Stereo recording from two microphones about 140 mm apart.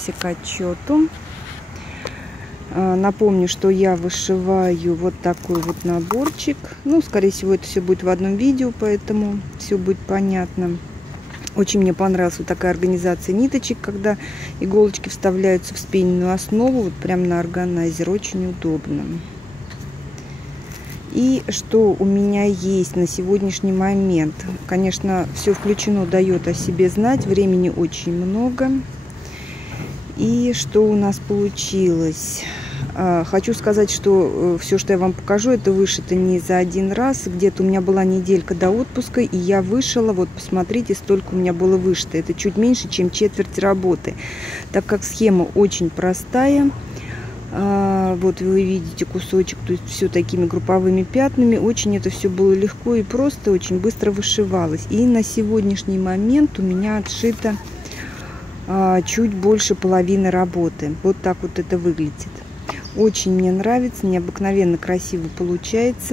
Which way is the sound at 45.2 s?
5° right (ahead or behind).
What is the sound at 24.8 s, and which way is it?
Speech, 5° right (ahead or behind).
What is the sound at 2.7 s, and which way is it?
Speech, 5° right (ahead or behind).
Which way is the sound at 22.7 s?
Centre (ahead or behind).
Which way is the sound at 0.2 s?
15° right (ahead or behind).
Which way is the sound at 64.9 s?
Centre (ahead or behind).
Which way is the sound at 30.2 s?
5° right (ahead or behind).